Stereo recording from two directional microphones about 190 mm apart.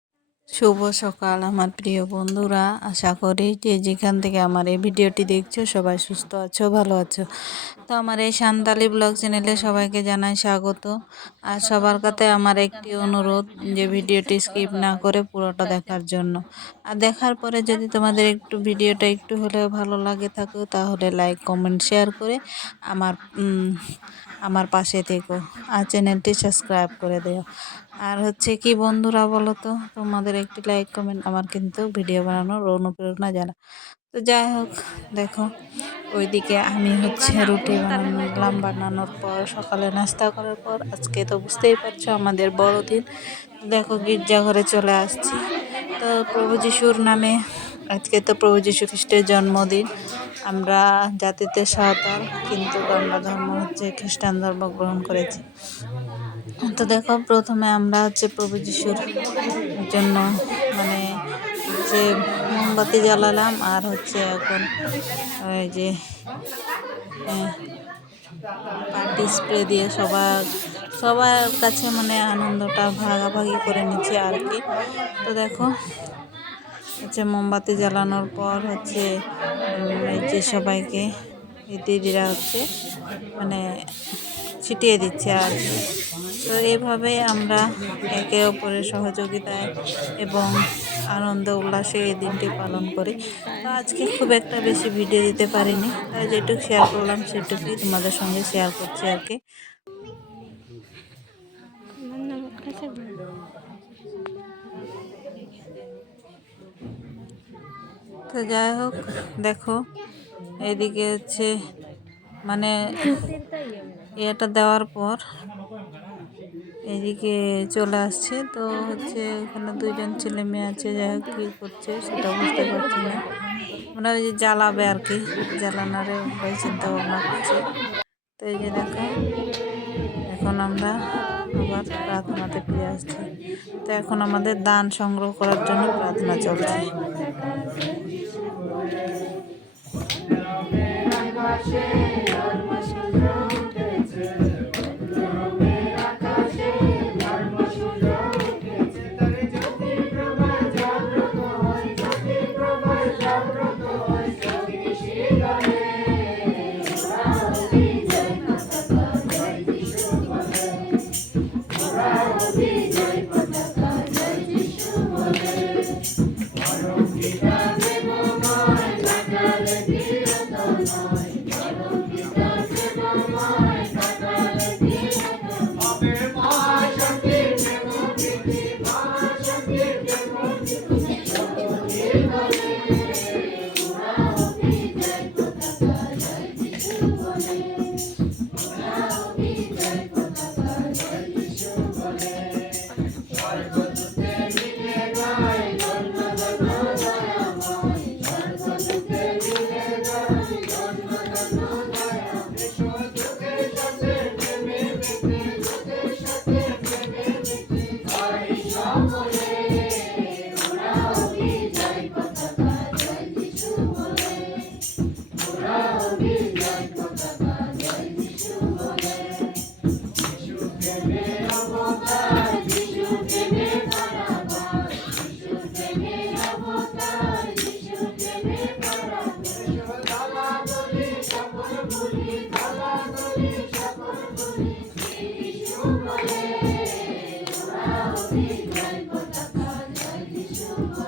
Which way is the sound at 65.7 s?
35° left (ahead or behind).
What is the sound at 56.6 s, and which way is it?
A woman's voice, 30° left (ahead or behind).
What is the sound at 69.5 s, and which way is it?
Speech, 30° left (ahead or behind).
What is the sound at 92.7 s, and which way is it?
Speech, 60° left (ahead or behind).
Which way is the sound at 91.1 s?
30° left (ahead or behind).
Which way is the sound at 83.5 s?
30° left (ahead or behind).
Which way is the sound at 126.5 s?
20° left (ahead or behind).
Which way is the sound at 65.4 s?
35° left (ahead or behind).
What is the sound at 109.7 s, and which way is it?
A woman's voice, 35° left (ahead or behind).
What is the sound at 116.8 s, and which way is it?
A woman's voice, 35° left (ahead or behind).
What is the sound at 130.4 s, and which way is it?
Speech, 25° left (ahead or behind).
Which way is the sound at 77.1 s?
30° left (ahead or behind).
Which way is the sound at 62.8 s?
30° left (ahead or behind).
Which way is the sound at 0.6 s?
55° left (ahead or behind).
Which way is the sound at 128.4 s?
25° left (ahead or behind).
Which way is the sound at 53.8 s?
40° left (ahead or behind).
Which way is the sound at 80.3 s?
35° left (ahead or behind).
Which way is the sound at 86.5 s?
35° left (ahead or behind).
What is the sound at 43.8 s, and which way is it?
A woman's voice, 35° left (ahead or behind).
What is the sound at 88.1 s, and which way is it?
A woman's voice, 30° left (ahead or behind).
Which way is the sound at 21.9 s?
50° left (ahead or behind).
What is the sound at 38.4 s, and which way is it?
Speech, 45° left (ahead or behind).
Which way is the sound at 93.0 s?
35° left (ahead or behind).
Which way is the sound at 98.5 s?
35° left (ahead or behind).